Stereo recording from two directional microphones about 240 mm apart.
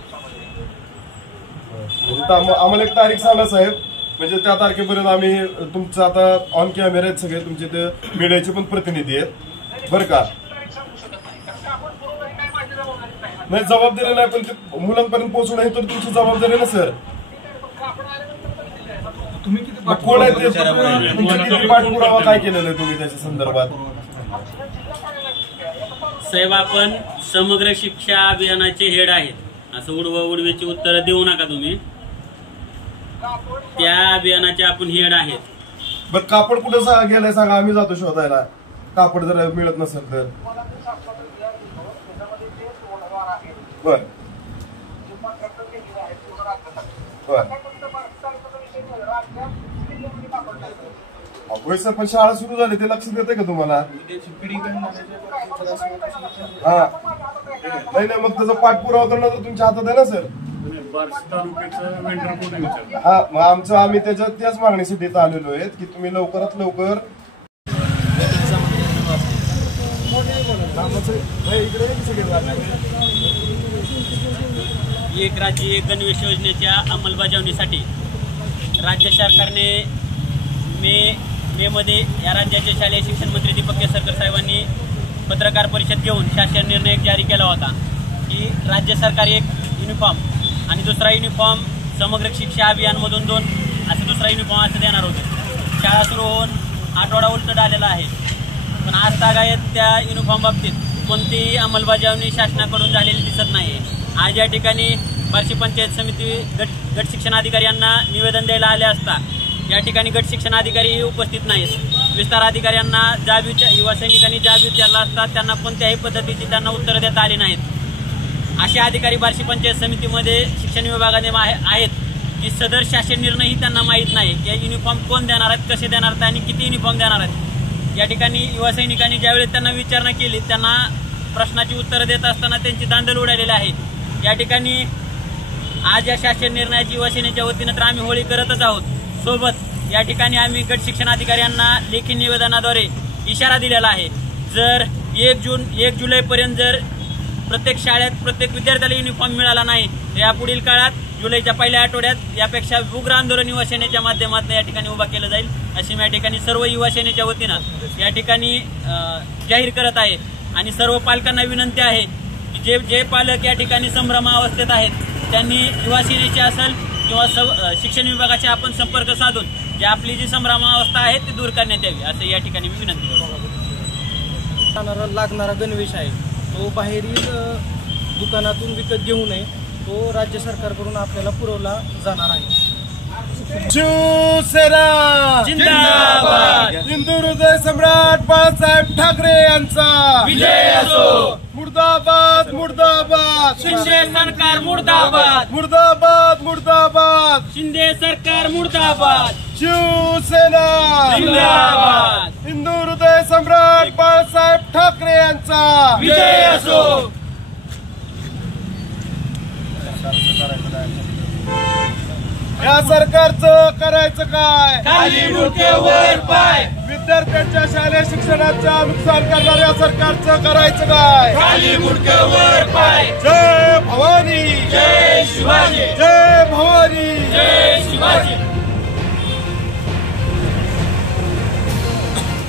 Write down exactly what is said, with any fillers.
आम्हाला एक तारीख सांगा साहेब, म्हणजे त्या तारखेपर्यंत आम्ही तुमचं आता ऑन कॅमेरा आहेत सगळे तुमचे ते मीडियाचे पण प्रतिनिधी आहेत बरं का. नाही जबाबदारी नाही, पण ते मुलांपर्यंत पोहोचवणं हे तर तुमची जबाबदारी ना सर. तुम्ही किती कोण आहे ते किती पाठपुरावा काय केलेला आहे तुम्ही त्याच्या संदर्भात साहेब? आपण समग्र शिक्षा अभियानाचे हेड आहेत, असं उडवा उडवीची उत्तरं देऊ नका तुम्ही. त्या अभियानाचे आपण हेड आहेत. बरं कापड कुठं गेलाय सांगा, आम्ही जातो शोधायला. कापड जर मिळत नसेल तर बर होय सर, पण शाळा सुरू झाली ते लक्ष देते का तुम्हाला? हा नाही नाही, मग त्याचा पाठपुरावा करणं तर तुमच्या हातात आहे ना सर. हा मग आमचं आम्ही त्याच्या त्याच मागणीसाठी इथं आलेलो आहेत की तुम्ही लवकरात लवकर एक राज्य एक गणवेश योजनेच्या अंमलबजावणीसाठी राज्य सरकारने मे मे मध्ये या राज्याचे शालेय शिक्षण मंत्री दीपक केसरकर साहेबांनी पत्रकार परिषद घेऊन शासन निर्णय जारी केला होता की राज्य सरकार एक युनिफॉर्म आणि दुसरा युनिफॉर्म समग्र शिक्षा अभियानमधून दोन असं दुसरा युनिफॉर्म असं देणार होते. शाळा सुरू होऊन आठवडा उलटत आलेला आहे, पण आज तागायत त्या युनिफॉर्म बाबतीत कोणतीही अंमलबजावणी शासनाकडून झालेली दिसत नाही. आज या ठिकाणी बार्शी पंचायत समिती गट गट शिक्षण अधिकारी यांना निवेदन द्यायला आले असता या ठिकाणी गट शिक्षण अधिकारी उपस्थित नाहीत. विस्तार अधिकाऱ्यांना जाब विचार युवा सैनिकांनी जाब विचारला असता त्यांना कोणत्याही पद्धतीची त्यांना उत्तरं देता आली नाहीत. असे अधिकारी बार्शी पंचायत समितीमध्ये शिक्षण विभागाने आहेत की सदर शासन निर्णयही त्यांना माहीत नाही की युनिफॉर्म कोण देणार आहेत, कसे देणार आहेत आणि किती युनिफॉर्म देणार आहेत. या ठिकाणी युवा सैनिकांनी ज्यावेळेस त्यांना विचारणा केली त्यांना प्रश्नाची उत्तरं देत असताना त्यांची दांदल उडालेली आहे. या ठिकाणी आज या शासन निर्णयाची युवा सेनेच्या वतीनं तर आम्ही होळी करतच आहोत. सोबत या ठिकाणी आम्ही गट शिक्षण अधिकाऱ्यांना लेखी निवेदनाद्वारे इशारा दिलेला आहे, जर एक जून एक जुलैपर्यंत जर प्रत्येक शाळेत प्रत्येक विद्यार्थ्याला युनिफॉर्म मिळाला नाही तर या पुढील काळात जुलैच्या पहिल्या आठवड्यात यापेक्षा उग्र आंदोलन युवा सेनेच्या माध्यमातून या ठिकाणी उभा केलं जाईल अशी मी या ठिकाणी सर्व युवा सेनेच्या वतीनं या ठिकाणी जाहीर करत आहे. आणि सर्व पालकांना विनंती आहे की जे जे पालक या ठिकाणी संभ्रमावस्थेत आहेत त्यांनी युवा सेनेचे असेल किंवा शिक्षण विभागाचे आपण संपर्क साधून जे आपली जी संभ्रमावस्था आहे ती दूर करण्यात यावी असं या ठिकाणी मी विनंती करतो. लागणारा गणवेश आहे तो बाहेरील दुकानातून विकत घेऊ नये, तो राज्य सरकारकडून आपल्याला पुरवला जाणार आहे. शिवसेना जिंदाबाद. हिंदू हृदय सम्राट बाळासाहेब ठाकरे यांचा विजय असो. मुर्दाबाद मुर्दाबाद. शिंदे सरकार मुर्दाबाद. मुर्दाबाद मुर्दाबाद. शिंदे सरकार मुर्दाबाद. शिवसेना जिंदाबाद. हिंदू हृदय सम्राट बाळासाहेब ठाकरे यांचा विजय असो. या सरकारचं करायचं काय? खाली डोके वर पाय. विद्यार्थ्यांच्या शालेय शिक्षणाचा नुकसान करणाऱ्या सरकारचं करायचं काय? खाली डोके वर पाय. जय भवानी जय शिवाजी. जय भवानी जय शिवाजी.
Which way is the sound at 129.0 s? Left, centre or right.
Centre.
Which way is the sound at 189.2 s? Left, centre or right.
Centre.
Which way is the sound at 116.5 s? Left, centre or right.
Centre.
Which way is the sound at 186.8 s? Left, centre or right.
Centre.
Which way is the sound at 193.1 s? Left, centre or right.
Centre.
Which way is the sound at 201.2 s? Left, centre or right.
Centre.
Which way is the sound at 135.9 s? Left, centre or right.
Centre.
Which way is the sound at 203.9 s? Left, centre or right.
Centre.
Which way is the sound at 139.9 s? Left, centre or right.
Centre.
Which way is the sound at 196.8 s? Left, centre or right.
Centre.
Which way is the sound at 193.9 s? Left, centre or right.
Centre.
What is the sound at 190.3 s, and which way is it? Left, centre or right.
Speech, centre.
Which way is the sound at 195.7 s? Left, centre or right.
Centre.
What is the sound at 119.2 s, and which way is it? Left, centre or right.
Speech, centre.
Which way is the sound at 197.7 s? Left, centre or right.
Centre.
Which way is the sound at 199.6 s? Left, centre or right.
Centre.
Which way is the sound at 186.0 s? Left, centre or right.
Centre.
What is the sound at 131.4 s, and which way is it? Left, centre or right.
Speech, centre.